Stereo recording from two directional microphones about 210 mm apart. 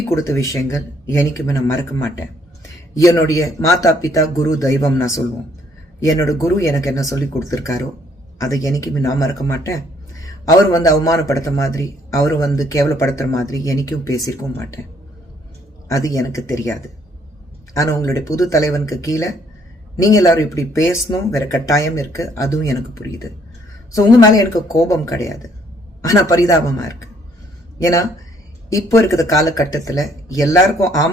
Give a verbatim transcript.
கொடுத்த விஷயங்கள் என்னைக்குமே நான் மறக்க மாட்டேன். என்னுடைய மாதா பிதா குரு தெய்வம் நான் சொல்லுவோம். என்னோட குரு எனக்கு என்ன சொல்லி கொடுத்துருக்காரோ அதை என்னைக்குமே நான் மறக்க மாட்டேன். அவர் வந்து அவமானப்படுத்த மாதிரி, அவர் வந்து கேவலப்படுத்துற மாதிரி என்னைக்கும் பேசியிருக்கவும் மாட்டேன். அது எனக்கு தெரியாது. ஆனால் உங்களுடைய புது தலைவனுக்கு கீழே நீங்கள் எல்லாரும் இப்படி பேசணும் வேற கட்டாயம் இருக்கு, அதுவும் எனக்கு புரியுது. ஸோ உங்கள் மேலே எனக்கு கோபம் கிடையாது, ஆனால் பரிதாபமாக இருக்கு. ஏன்னா இப்போ இருக்கிற காலகட்டத்தில் எல்லாருக்கும் ஆமா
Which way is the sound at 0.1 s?
15° left (ahead or behind).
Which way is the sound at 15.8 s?
15° left (ahead or behind).